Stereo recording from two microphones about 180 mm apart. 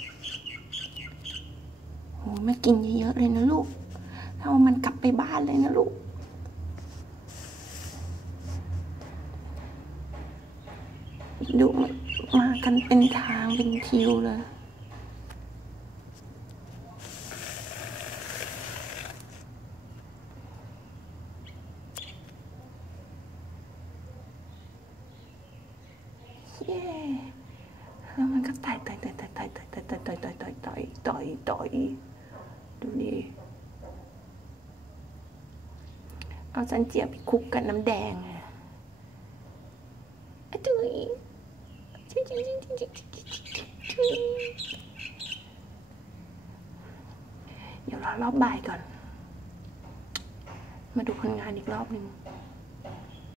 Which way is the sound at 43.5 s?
10° right (ahead or behind).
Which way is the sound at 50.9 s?
10° right (ahead or behind).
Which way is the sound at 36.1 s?
20° right (ahead or behind).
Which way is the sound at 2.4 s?
20° right (ahead or behind).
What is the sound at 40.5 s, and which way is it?
A child's voice, 10° right (ahead or behind).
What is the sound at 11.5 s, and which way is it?
Speech, 20° right (ahead or behind).